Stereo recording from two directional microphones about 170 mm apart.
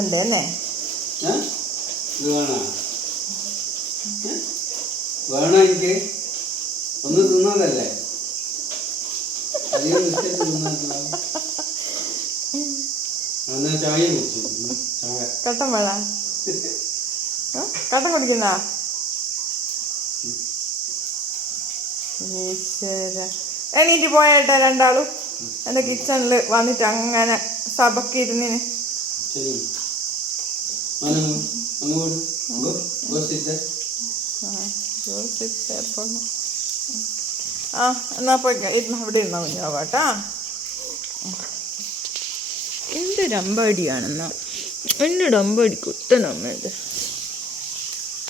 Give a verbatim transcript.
ഉണ്ടല്ലേ വേണോ എനിക്ക് ഒന്ന് തിന്നതല്ലേ അധികം തിന്നാ ചായ കുടിച്ചു കട്ടൻ വേണ കട്ടൻ കുടിക്കുന്ന ഈശ്വര എണീറ്റ് പോയേട്ടെ രണ്ടാളും എൻ്റെ കിച്ചണിൽ വന്നിട്ട് അങ്ങനെ സബക്കിരുന്നിന് ആ എന്നാ പോയി ഇരുന്ന് അവിടെ ഇരുന്നാ കുഞ്ഞാവാട്ടാ എന്തൊരു അമ്പടിയാണെന്നാ എന്നോട് അമ്പടി കുത്തനമ്മ ഇത്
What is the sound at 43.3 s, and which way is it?
Speech, 20° right (ahead or behind).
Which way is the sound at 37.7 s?
10° right (ahead or behind).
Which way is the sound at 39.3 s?
10° right (ahead or behind).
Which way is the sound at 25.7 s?
20° right (ahead or behind).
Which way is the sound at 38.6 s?
20° right (ahead or behind).